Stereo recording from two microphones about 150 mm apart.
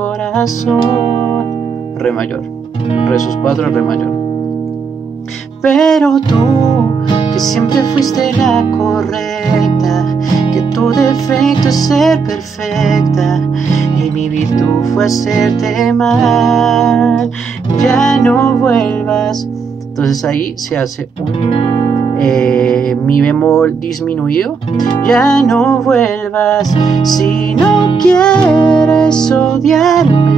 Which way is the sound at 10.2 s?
25° left (ahead or behind).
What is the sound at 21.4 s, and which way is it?
Music, 35° left (ahead or behind).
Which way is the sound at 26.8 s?
25° left (ahead or behind).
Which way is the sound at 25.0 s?
5° left (ahead or behind).